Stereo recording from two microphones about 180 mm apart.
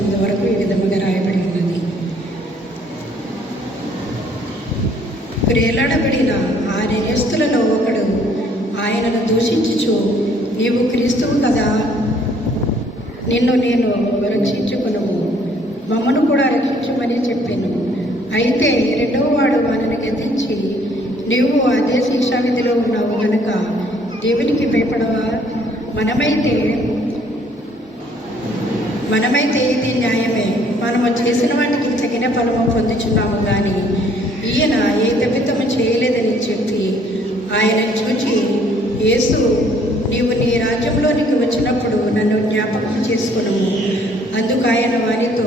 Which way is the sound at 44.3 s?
90° left.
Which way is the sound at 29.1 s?
90° left.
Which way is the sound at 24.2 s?
90° left.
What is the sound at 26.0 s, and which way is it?
A woman's voice, 90° left.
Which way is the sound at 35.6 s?
90° left.